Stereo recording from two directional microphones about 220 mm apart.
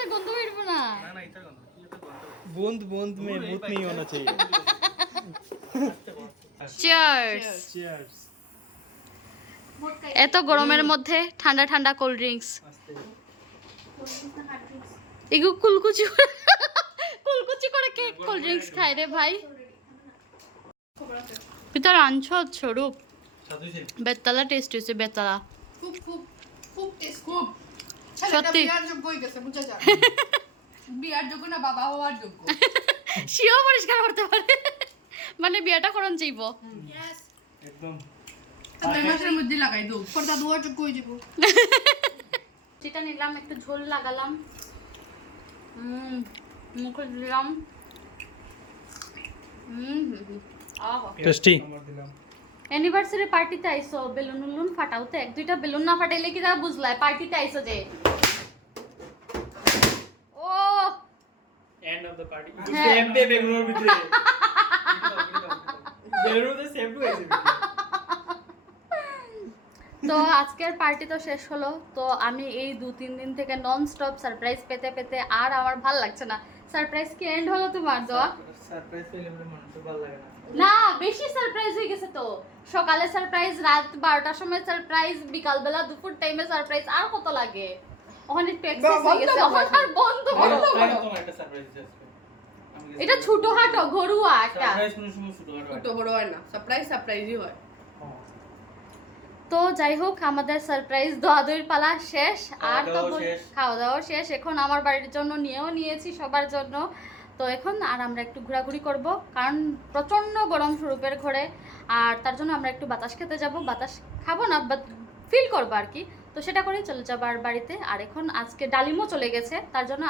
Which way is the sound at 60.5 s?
Centre (ahead or behind).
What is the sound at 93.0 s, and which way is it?
A woman's voice, 10° right (ahead or behind).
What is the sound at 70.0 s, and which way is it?
A woman's voice, 5° right (ahead or behind).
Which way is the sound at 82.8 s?
Centre (ahead or behind).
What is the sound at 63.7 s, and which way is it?
Laughter, 5° right (ahead or behind).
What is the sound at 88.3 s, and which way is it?
A woman's voice, 10° right (ahead or behind).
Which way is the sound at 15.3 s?
15° right (ahead or behind).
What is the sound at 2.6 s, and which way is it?
Speech, 35° right (ahead or behind).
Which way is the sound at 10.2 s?
15° right (ahead or behind).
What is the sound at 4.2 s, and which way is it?
Laughter, 35° left (ahead or behind).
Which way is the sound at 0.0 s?
50° left (ahead or behind).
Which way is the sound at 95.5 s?
45° right (ahead or behind).